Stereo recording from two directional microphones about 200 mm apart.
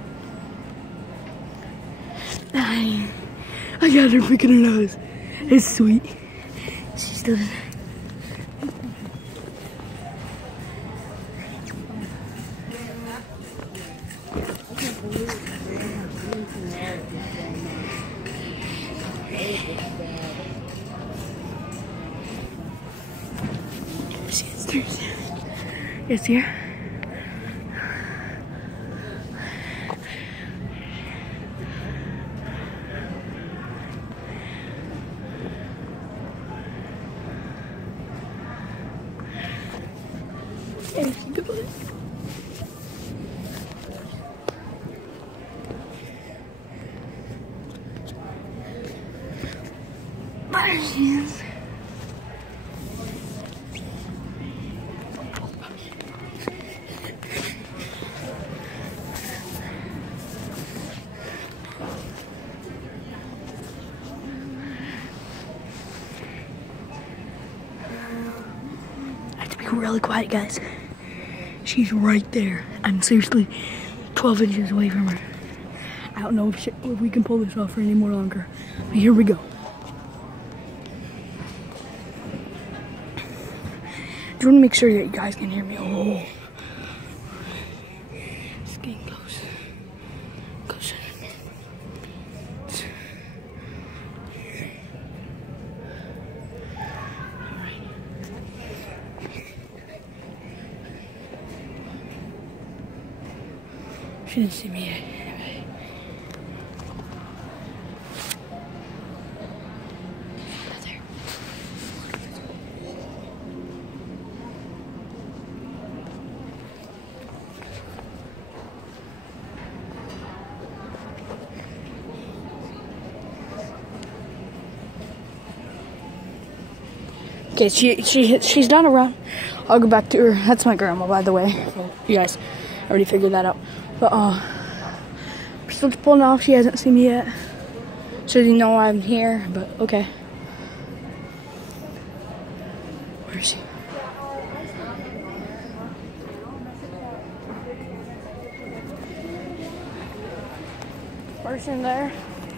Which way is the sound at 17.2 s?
15° right (ahead or behind).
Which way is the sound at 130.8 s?
10° right (ahead or behind).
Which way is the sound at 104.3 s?
45° right (ahead or behind).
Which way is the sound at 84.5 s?
15° right (ahead or behind).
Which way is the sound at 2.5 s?
Centre (ahead or behind).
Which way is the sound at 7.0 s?
15° right (ahead or behind).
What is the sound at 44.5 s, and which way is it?
Basketball bounce, 25° right (ahead or behind).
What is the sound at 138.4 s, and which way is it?
A woman's voice, 25° right (ahead or behind).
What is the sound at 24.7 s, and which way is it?
Speech, 15° right (ahead or behind).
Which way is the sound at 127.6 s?
35° right (ahead or behind).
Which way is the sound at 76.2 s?
5° right (ahead or behind).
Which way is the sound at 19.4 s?
30° right (ahead or behind).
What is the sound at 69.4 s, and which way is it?
Speech, 5° left (ahead or behind).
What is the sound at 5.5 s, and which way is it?
Speech, 10° right (ahead or behind).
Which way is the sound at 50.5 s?
15° right (ahead or behind).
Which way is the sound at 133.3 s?
20° right (ahead or behind).